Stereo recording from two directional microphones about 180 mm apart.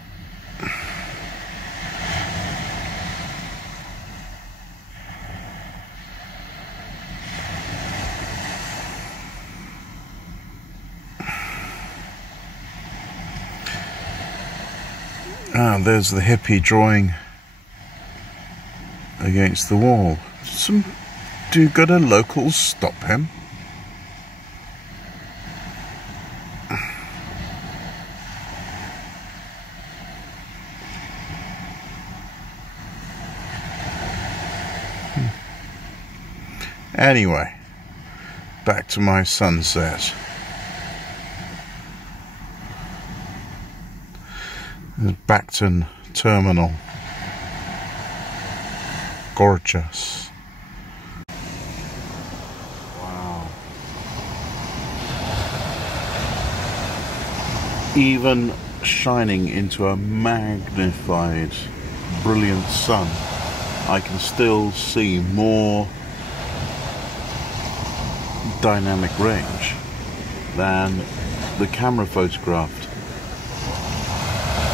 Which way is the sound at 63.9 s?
5° left (ahead or behind).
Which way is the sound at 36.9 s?
10° left (ahead or behind).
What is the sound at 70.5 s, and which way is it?
Speech, 5° left (ahead or behind).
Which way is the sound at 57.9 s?
10° left (ahead or behind).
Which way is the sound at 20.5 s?
20° left (ahead or behind).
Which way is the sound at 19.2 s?
Centre (ahead or behind).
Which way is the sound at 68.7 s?
30° left (ahead or behind).